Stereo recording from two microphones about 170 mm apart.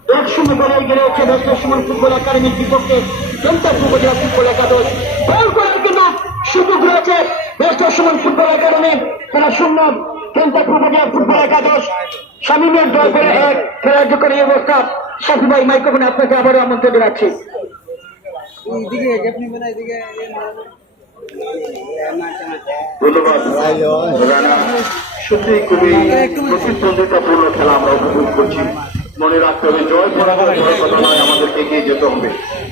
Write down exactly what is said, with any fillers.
একশো গোলের গেলে হচ্ছে ব্যস্ত সময় ফুটবল একাডেমির বিপক্ষে কেন্দ্র উপজেলা ফুটবল একাদশ বল করার কিন্তু সুযোগ রয়েছে ব্যস্ত সময় ফুটবল একাডেমি তারা শূন্য কেন্দ্র উপজেলা ফুটবল একাদশ শামীমের দল করে এক খেলার করে অবস্থা শফি ভাই মাইক্রোফোনে আপনাকে আবারও আমন্ত্রণ জানাচ্ছি। ধন্যবাদ রানা, সত্যি খুবই প্রতিদ্বন্দ্বিতাপূর্ণ খেলা আমরা উপভোগ করছি। মনে রাখতে হবে জয় পরাজয় বড় কথা নয়, আমাদেরকে এগিয়ে যেতে হবে।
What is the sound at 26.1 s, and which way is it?
A man's voice, 65° left (ahead or behind).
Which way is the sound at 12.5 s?
40° left (ahead or behind).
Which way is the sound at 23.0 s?
50° left (ahead or behind).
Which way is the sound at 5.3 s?
30° left (ahead or behind).